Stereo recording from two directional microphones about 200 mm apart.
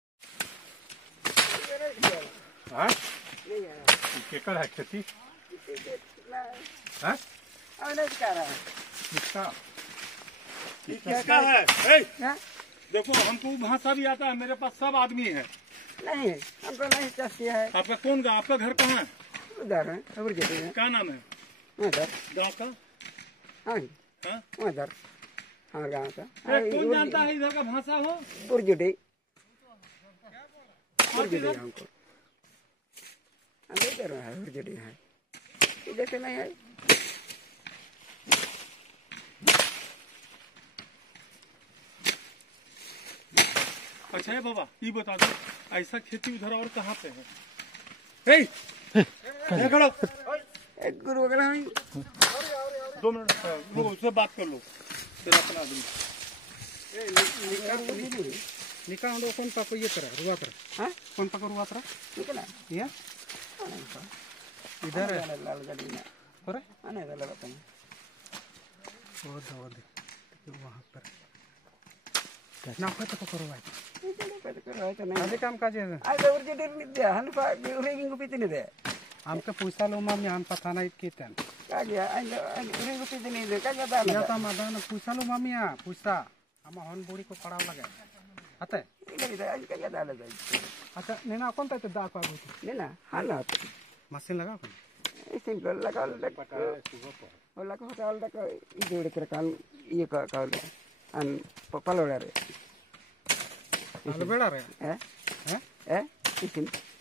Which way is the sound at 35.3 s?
40° left (ahead or behind).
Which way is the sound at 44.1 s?
60° left (ahead or behind).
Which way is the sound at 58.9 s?
45° left (ahead or behind).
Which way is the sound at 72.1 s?
45° left (ahead or behind).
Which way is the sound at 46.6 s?
40° left (ahead or behind).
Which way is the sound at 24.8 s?
45° left (ahead or behind).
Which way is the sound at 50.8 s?
55° right (ahead or behind).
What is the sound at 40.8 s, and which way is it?
Clip-clop, 45° left (ahead or behind).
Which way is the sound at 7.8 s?
Centre (ahead or behind).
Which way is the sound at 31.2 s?
50° left (ahead or behind).